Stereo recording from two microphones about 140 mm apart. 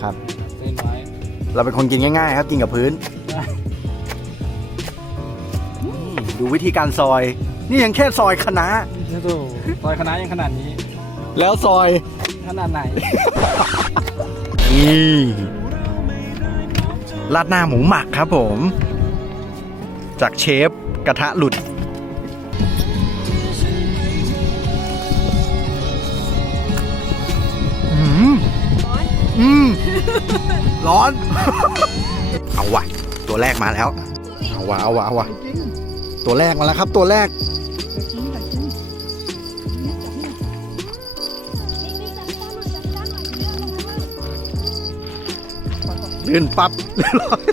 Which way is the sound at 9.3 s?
Centre (ahead or behind).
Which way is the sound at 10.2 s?
Centre (ahead or behind).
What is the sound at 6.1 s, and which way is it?
Music, 5° left (ahead or behind).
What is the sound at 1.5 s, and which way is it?
Speech, 20° left (ahead or behind).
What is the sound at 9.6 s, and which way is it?
Speech, 25° left (ahead or behind).